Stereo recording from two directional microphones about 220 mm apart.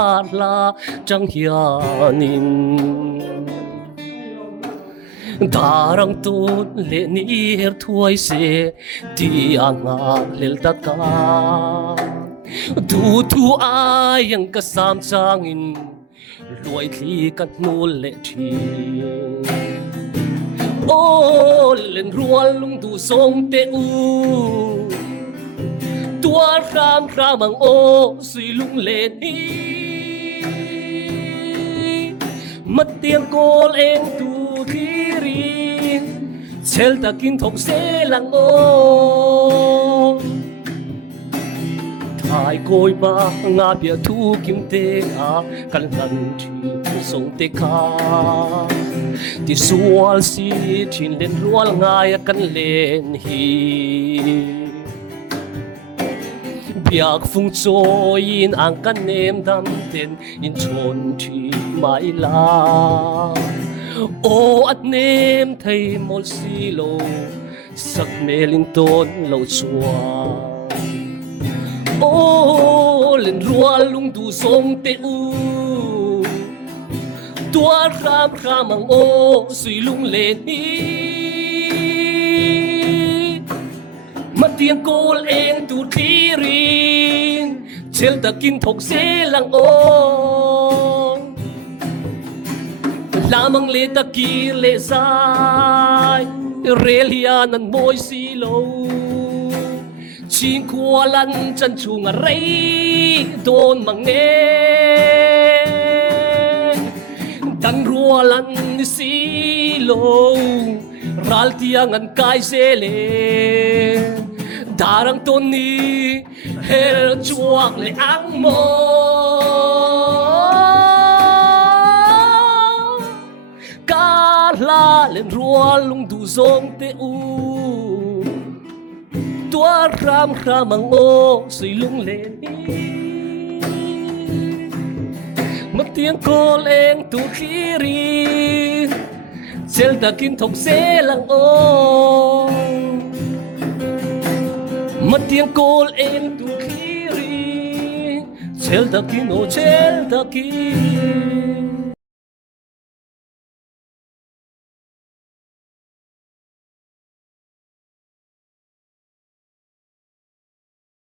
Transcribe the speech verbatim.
啦Tranghianin Darang tun le nir thuai se Di anga lel tata Du thu ai ang kasam changin Luai thi kat nul le thi O len rual lung du song te u Tua ram ram ang o sui lung len hi Matiang kol eng tu thiri Chel takin thok se lang o Thai koi ba nga bia thu kim te a Kan lan thi song te ka Ti sual si chin len rual ngaya kan len hi Biak phung choin ang kanem dam ten in chon thi mai la O at nem thai mol silo sak melin ton lo chua O len rual lung du song te u Tua ram ram ang o sui lung len hi Matiang kol eng tu thirin Chel takin thok se lang o Lamang le takir le sai Relian an moy silo Ching kualan chan chung a rei Don mang ne Dan rualan silo Ral tiang an kai sele Darang toni her chuak le ang mo Kala len rual lung du zong te u Tua ram ram ang o sui lung len Matiang kol eng tu khiri Chel takin thok se lang o Matiang kol eng tu khiri Chel takin o chel takin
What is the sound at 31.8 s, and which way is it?
Music, 45° right (ahead or behind).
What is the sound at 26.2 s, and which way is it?
Music, 45° right (ahead or behind).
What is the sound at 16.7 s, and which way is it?
Music, 50° right (ahead or behind).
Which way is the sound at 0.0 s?
50° right (ahead or behind).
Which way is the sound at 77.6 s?
50° right (ahead or behind).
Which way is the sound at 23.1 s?
50° right (ahead or behind).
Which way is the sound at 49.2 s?
50° right (ahead or behind).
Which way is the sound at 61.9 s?
45° right (ahead or behind).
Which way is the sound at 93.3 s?
50° right (ahead or behind).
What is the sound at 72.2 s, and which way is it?
Music, 50° right (ahead or behind).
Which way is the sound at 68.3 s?
50° right (ahead or behind).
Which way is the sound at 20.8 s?
45° right (ahead or behind).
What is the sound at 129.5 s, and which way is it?
Music, 50° right (ahead or behind).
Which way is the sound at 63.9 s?
50° right (ahead or behind).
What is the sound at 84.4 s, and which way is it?
Music, 45° right (ahead or behind).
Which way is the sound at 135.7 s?
50° right (ahead or behind).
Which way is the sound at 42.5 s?
45° right (ahead or behind).